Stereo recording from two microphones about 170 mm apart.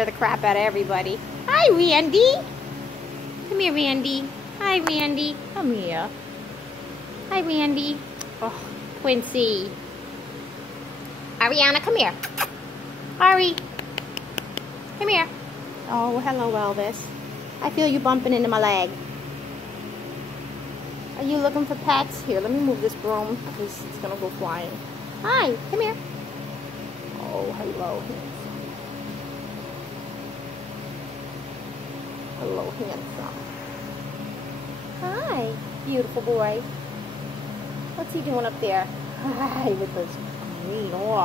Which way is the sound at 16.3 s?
5° right (ahead or behind).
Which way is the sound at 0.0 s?
Centre (ahead or behind).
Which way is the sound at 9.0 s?
10° right (ahead or behind).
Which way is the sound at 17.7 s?
25° right (ahead or behind).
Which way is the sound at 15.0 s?
Centre (ahead or behind).